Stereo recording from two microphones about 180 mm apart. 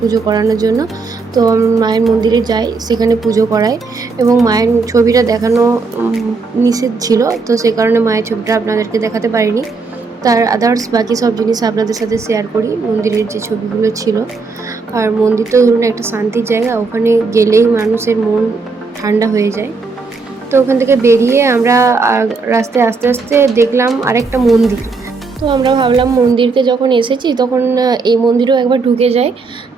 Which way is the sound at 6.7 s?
20° right (ahead or behind).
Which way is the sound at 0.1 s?
20° right (ahead or behind).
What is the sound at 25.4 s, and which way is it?
A woman's voice, 25° right (ahead or behind).